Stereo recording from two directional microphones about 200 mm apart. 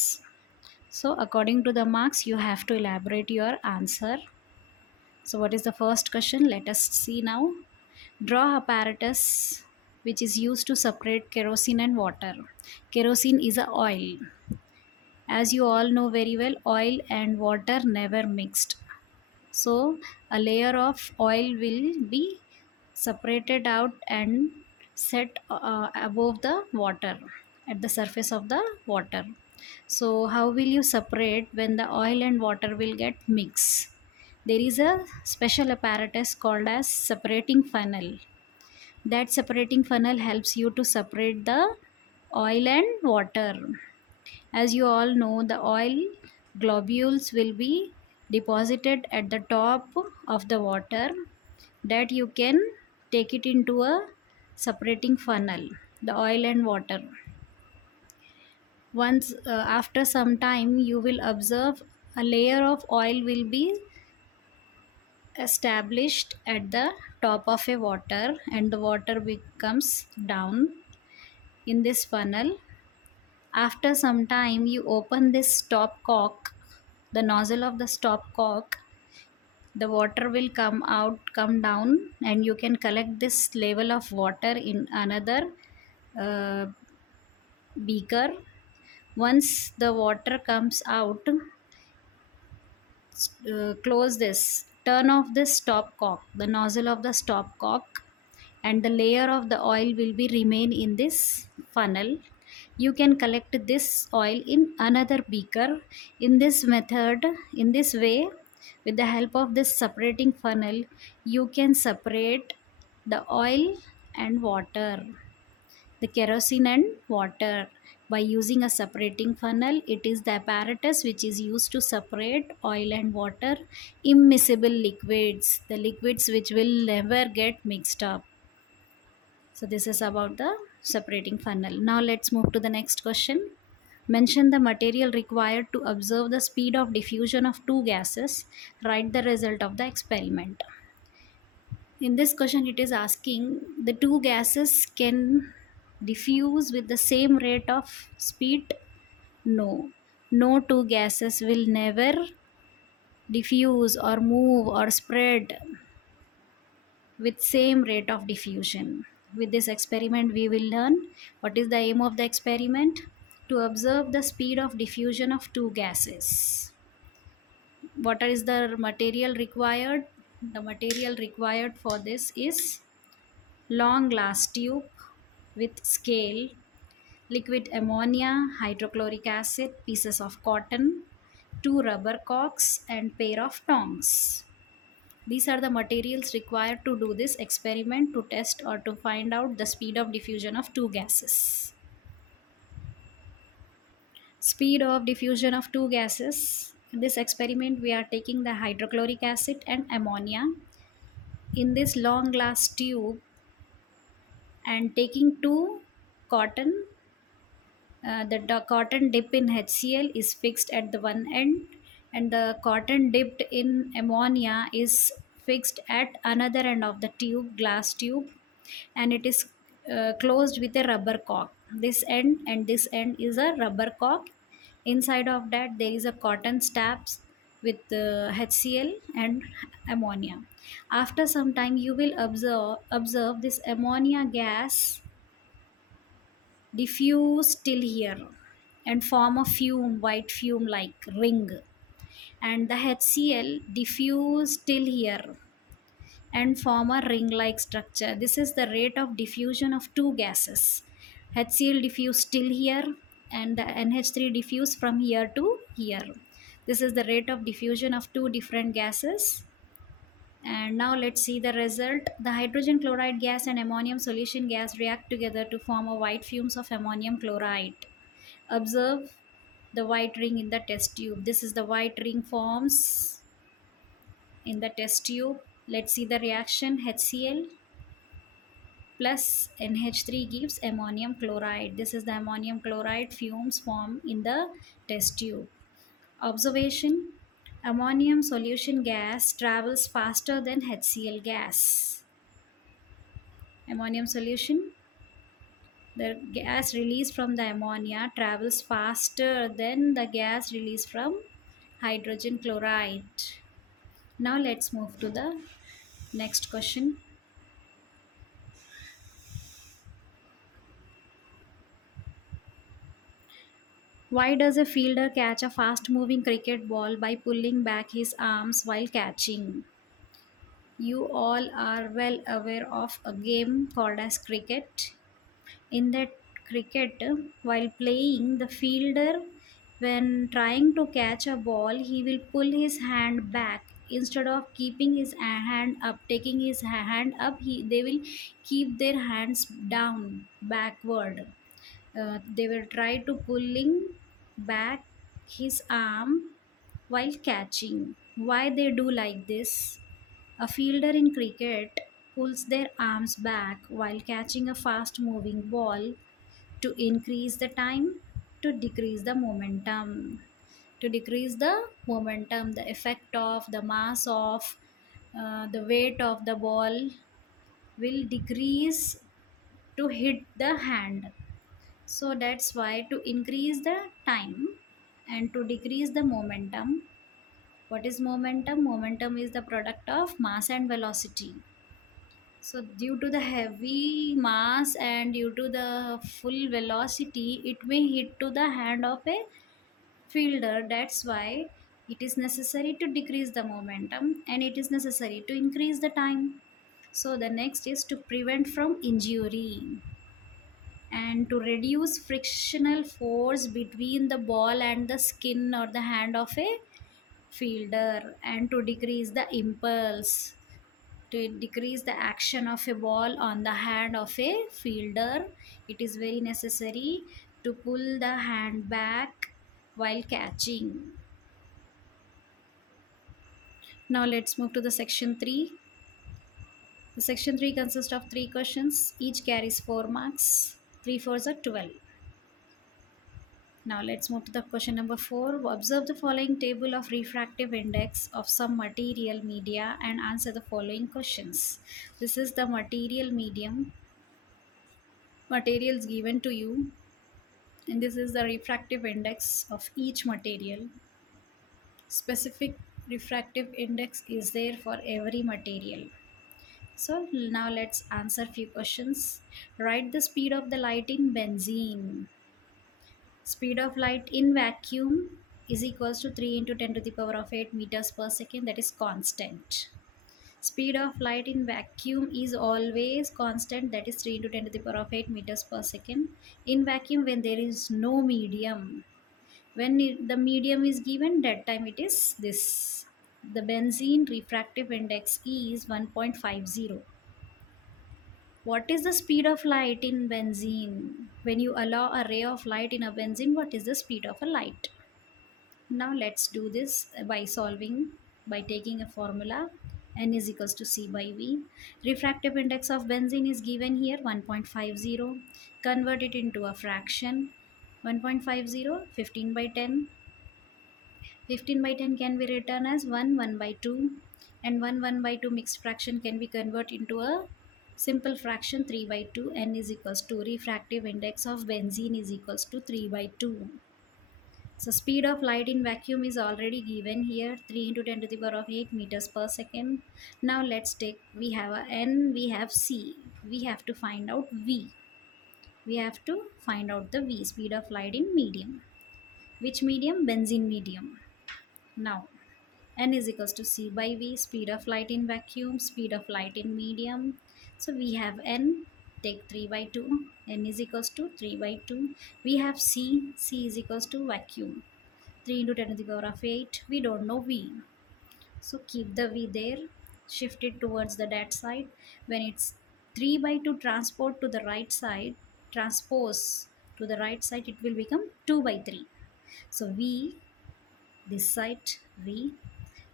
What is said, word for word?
So according to the marks, you have to elaborate your answer. So what is the first question? Let us see now. Draw apparatus which is used to separate kerosene and water. Kerosene is a oil. As you all know very well, oil and water never mixed. So a layer of oil will be separated out and set uh, above the water, at the surface of the water. So how will you separate when the oil and water will get mixed? There is a special apparatus called as separating funnel. That separating funnel helps you to separate the oil and water. As you all know, the oil globules will be deposited at the top of the water, that you can take it into a separating funnel, the oil and water. Once uh, after some time, you will observe a layer of oil will be established at the top of a water, and the water becomes down in this funnel. After some time, you open this stop cock, the nozzle of the stop cock. The water will come out, come down, and you can collect this level of water in another uh, beaker. Once the water comes out, uh, close this, turn off this stop cock, the nozzle of the stop cock, and the layer of the oil will be remain in this funnel. You can collect this oil in another beaker. In this method, in this way, with the help of this separating funnel, you can separate the oil and water, the kerosene and water, by using a separating funnel. It is the apparatus which is used to separate oil and water, immiscible liquids, the liquids which will never get mixed up. So this is about the separating funnel. Now let's move to the next question. Mention the material required to observe the speed of diffusion of two gases. Write the result of the experiment. In this question, it is asking the two gases can diffuse with the same rate of speed. No, no two gases will never diffuse or move or spread with same rate of diffusion. With this experiment, we will learn what is the aim of the experiment: to observe the speed of diffusion of two gases. What is the material required? The material required for this is long glass tube with scale, liquid ammonia, hydrochloric acid, pieces of cotton, two rubber cocks, and pair of tongs. These are the materials required to do this experiment, to test or to find out the speed of diffusion of two gases. Speed of diffusion of two gases. In this experiment, we are taking the hydrochloric acid and ammonia in this long glass tube and taking two cotton. Uh, the, the cotton dip in H C l is fixed at the one end, and the cotton dipped in ammonia is fixed at another end of the tube, glass tube, and it is uh, closed with a rubber cock. This end and this end is a rubber cock. Inside of that there is a cotton stabs with uh, H C l and ammonia. After some time, you will observe observe this ammonia gas diffuse till here and form a fume, white fume like ring, and the H C l diffuse till here and form a ring like structure. This is the rate of diffusion of two gases. H C l diffuse till here and the N H three diffuse from here to here. This is the rate of diffusion of two different gases. And now let's see the result. The hydrogen chloride gas and ammonium solution gas react together to form a white fumes of ammonium chloride. Observe the white ring in the test tube. This is the white ring forms in the test tube. Let's see the reaction. H C l plus N H three gives ammonium chloride. This is the ammonium chloride fumes form in the test tube. Observation: ammonium solution gas travels faster than H C l gas. Ammonium solution. The gas released from the ammonia travels faster than the gas released from hydrogen chloride. Now let's move to the next question. Why does a fielder catch a fast-moving cricket ball by pulling back his arms while catching? You all are well aware of a game called as cricket. In that cricket, while playing, the fielder, when trying to catch a ball, he will pull his hand back. Instead of keeping his hand up, taking his hand up, he, they will keep their hands down, backward. Uh, they will try to pulling back his arm while catching. Why they do like this? A fielder in cricket pulls their arms back while catching a fast moving ball to increase the time, to decrease the momentum. To decrease the momentum, the effect of the mass of uh, the weight of the ball will decrease to hit the hand. So that's why, to increase the time and to decrease the momentum. What is momentum? Momentum is the product of mass and velocity. So due to the heavy mass and due to the full velocity, it may hit to the hand of a fielder. That's why it is necessary to decrease the momentum and it is necessary to increase the time. So the next is to prevent from injury and to reduce frictional force between the ball and the skin or the hand of a fielder, and to decrease the impulse, to decrease the action of a ball on the hand of a fielder. It is very necessary to pull the hand back while catching. Now let's move to the section three. The section three consists of three questions. Each carries four marks. three fours are twelve. Now let's move to the question number four. Observe the following table of refractive index of some material media and answer the following questions. This is the material medium. Materials given to you. And this is the refractive index of each material. Specific refractive index is there for every material. So now let's answer few questions. Write the speed of the light in benzene. Speed of light in vacuum is equals to three into ten to the power of eight meters per second. That is constant. Speed of light in vacuum is always constant. That is three into ten to the power of eight meters per second. In vacuum, when there is no medium, when it, the medium is given, that time it is this. The benzene refractive index is one point five zero. What is the speed of light in benzene? When you allow a ray of light in a benzene, what is the speed of a light? Now let's do this by solving, by taking a formula. N is equals to C by V. Refractive index of benzene is given here, one point five zero. Convert it into a fraction. one point five zero, fifteen by ten. fifteen by ten can be written as one, one by two. And one, one by two mixed fraction can be converted into a simple fraction, three by two. N is equals to refractive index of benzene is equals to three by two. So speed of light in vacuum is already given here, three into ten to the power of eight meters per second. Now let's take, we have a N, we have C. We have to find out V. We have to find out the V, speed of light in medium. Which medium? Benzene medium. Now N is equals to C by V, speed of light in vacuum, speed of light in medium. So we have N, take three by two, N is equals to three by two. We have C, C is equals to vacuum, three into ten to the power of eight. We don't know V. So keep the V there, shift it towards the that side. When it's three by two transport to the right side, transpose to the right side, it will become two by three. So V, this side V,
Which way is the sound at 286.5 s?
50° left (ahead or behind).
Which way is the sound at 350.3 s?
55° left (ahead or behind).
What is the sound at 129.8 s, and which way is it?
Speech, 55° left (ahead or behind).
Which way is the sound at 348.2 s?
55° left (ahead or behind).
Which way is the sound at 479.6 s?
55° left (ahead or behind).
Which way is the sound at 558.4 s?
55° left (ahead or behind).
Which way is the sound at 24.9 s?
55° left (ahead or behind).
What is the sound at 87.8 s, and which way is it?
A woman's voice, 55° left (ahead or behind).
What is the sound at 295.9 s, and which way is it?
A woman's voice, 55° left (ahead or behind).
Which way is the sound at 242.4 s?
55° left (ahead or behind).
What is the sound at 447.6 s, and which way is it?
Speech, 50° left (ahead or behind).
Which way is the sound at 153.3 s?
55° left (ahead or behind).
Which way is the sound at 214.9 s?
50° left (ahead or behind).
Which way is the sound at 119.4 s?
60° left (ahead or behind).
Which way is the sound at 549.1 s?
55° left (ahead or behind).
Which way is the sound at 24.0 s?
55° left (ahead or behind).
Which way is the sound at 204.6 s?
50° left (ahead or behind).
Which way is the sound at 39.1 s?
55° left (ahead or behind).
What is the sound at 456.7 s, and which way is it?
A woman's voice, 50° left (ahead or behind).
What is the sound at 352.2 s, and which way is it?
Female singing, 55° left (ahead or behind).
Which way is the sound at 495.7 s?
55° left (ahead or behind).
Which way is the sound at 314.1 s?
55° left (ahead or behind).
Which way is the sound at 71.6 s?
55° left (ahead or behind).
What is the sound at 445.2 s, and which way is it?
Speech, 55° left (ahead or behind).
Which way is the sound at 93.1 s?
50° left (ahead or behind).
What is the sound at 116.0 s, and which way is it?
A woman's voice, 55° left (ahead or behind).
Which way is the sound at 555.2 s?
55° left (ahead or behind).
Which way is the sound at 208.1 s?
50° left (ahead or behind).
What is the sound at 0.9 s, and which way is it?
Speech, 50° left (ahead or behind).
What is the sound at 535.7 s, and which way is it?
A woman's voice, 55° left (ahead or behind).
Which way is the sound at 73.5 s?
55° left (ahead or behind).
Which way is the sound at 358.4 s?
55° left (ahead or behind).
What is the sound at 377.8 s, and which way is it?
Speech, 55° left (ahead or behind).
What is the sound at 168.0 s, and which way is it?
Speech, 60° left (ahead or behind).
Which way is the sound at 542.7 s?
55° left (ahead or behind).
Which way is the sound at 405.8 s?
55° left (ahead or behind).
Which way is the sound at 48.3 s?
55° left (ahead or behind).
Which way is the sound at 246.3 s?
55° left (ahead or behind).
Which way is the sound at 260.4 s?
50° left (ahead or behind).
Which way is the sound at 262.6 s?
50° left (ahead or behind).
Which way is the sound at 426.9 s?
50° left (ahead or behind).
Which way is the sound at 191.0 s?
60° left (ahead or behind).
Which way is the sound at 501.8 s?
55° left (ahead or behind).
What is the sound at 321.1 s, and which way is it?
A woman's voice, 50° left (ahead or behind).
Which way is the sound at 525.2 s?
55° left (ahead or behind).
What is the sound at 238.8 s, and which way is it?
A woman's voice, 55° left (ahead or behind).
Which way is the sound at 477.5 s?
50° left (ahead or behind).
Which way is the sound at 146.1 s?
55° left (ahead or behind).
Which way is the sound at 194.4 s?
55° left (ahead or behind).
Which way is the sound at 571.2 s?
55° left (ahead or behind).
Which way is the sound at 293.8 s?
55° left (ahead or behind).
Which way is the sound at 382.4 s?
50° left (ahead or behind).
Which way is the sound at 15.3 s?
55° left (ahead or behind).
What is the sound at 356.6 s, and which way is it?
A woman's voice, 55° left (ahead or behind).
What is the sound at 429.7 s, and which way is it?
Speech, 50° left (ahead or behind).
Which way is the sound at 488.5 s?
55° left (ahead or behind).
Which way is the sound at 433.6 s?
50° left (ahead or behind).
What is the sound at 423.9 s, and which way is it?
Speech, 55° left (ahead or behind).